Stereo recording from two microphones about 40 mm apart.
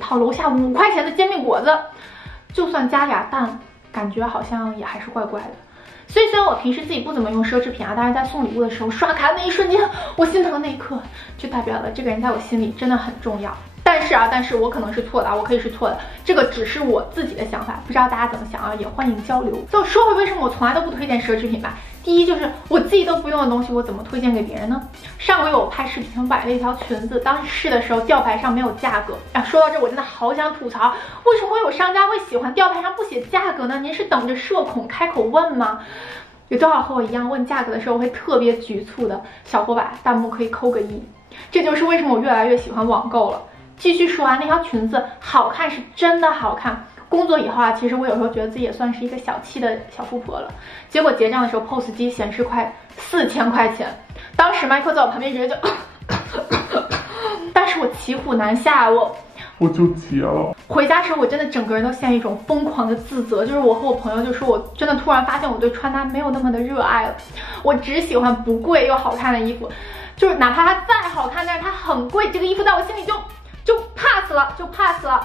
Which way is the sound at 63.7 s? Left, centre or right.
Centre.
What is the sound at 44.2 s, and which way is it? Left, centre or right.
Speech, centre.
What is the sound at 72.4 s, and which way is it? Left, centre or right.
A woman's voice, left.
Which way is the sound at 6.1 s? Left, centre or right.
Left.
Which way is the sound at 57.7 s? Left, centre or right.
Left.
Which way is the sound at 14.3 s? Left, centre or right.
Left.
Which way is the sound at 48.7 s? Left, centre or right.
Left.